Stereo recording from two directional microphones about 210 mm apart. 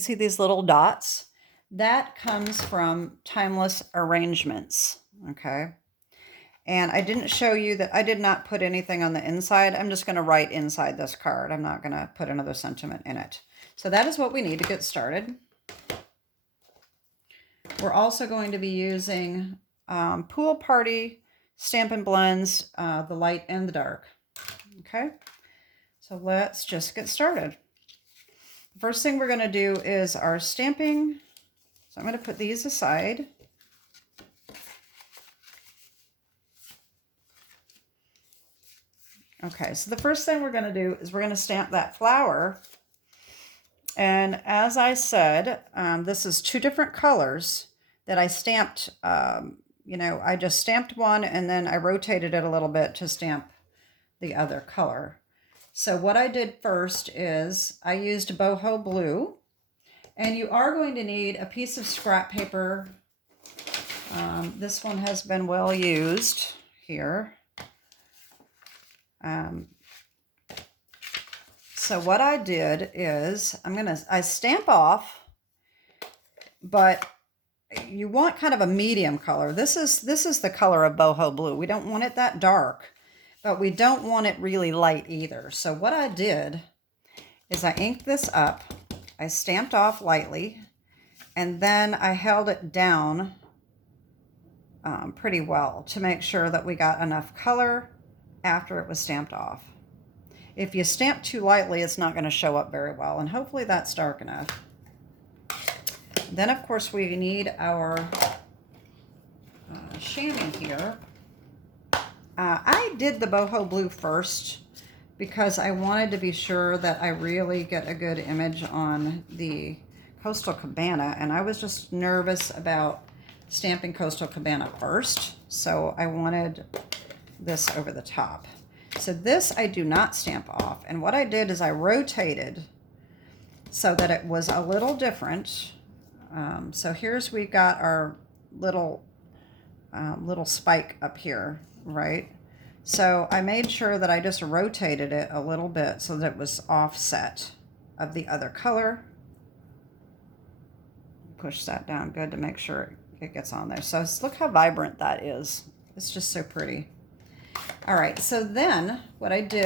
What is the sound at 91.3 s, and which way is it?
Speech, 15° left (ahead or behind).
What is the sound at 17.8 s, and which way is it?
Speech, 25° left (ahead or behind).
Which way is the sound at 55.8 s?
25° left (ahead or behind).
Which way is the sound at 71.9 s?
15° left (ahead or behind).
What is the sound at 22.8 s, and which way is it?
Speech, 25° left (ahead or behind).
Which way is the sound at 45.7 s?
20° left (ahead or behind).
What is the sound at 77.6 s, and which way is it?
Speech, 25° left (ahead or behind).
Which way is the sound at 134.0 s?
20° left (ahead or behind).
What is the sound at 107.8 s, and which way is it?
Speech, 50° left (ahead or behind).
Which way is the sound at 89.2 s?
15° left (ahead or behind).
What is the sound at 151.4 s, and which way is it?
Speech, 15° left (ahead or behind).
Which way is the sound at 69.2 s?
15° left (ahead or behind).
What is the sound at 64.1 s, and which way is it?
Speech, 40° left (ahead or behind).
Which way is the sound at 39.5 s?
20° left (ahead or behind).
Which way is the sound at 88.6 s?
55° left (ahead or behind).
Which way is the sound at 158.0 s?
25° left (ahead or behind).